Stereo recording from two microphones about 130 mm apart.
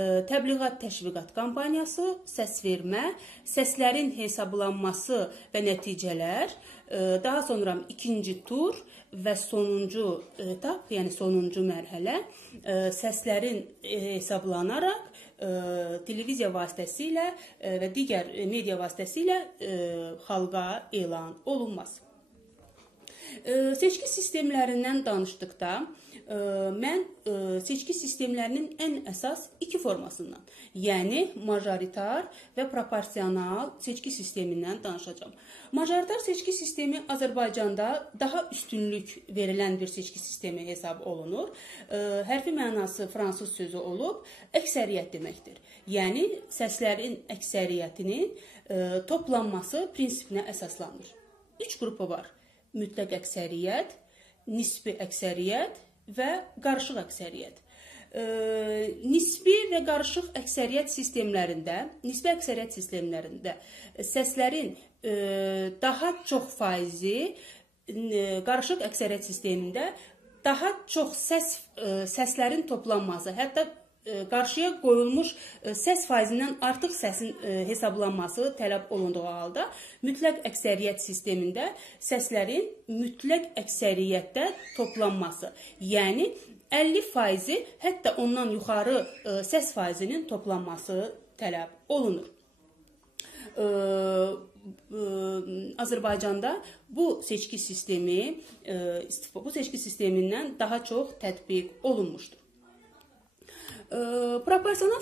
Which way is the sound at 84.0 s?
15° left (ahead or behind).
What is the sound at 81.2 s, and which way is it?
A woman's voice, 10° left (ahead or behind).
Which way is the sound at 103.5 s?
15° left (ahead or behind).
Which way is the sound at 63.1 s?
10° left (ahead or behind).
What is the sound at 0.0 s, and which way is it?
A woman's voice, 15° left (ahead or behind).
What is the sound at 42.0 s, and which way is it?
A woman's voice, 10° left (ahead or behind).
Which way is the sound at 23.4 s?
15° left (ahead or behind).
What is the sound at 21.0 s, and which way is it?
A woman's voice, 10° left (ahead or behind).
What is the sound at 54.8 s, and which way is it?
A woman's voice, 10° left (ahead or behind).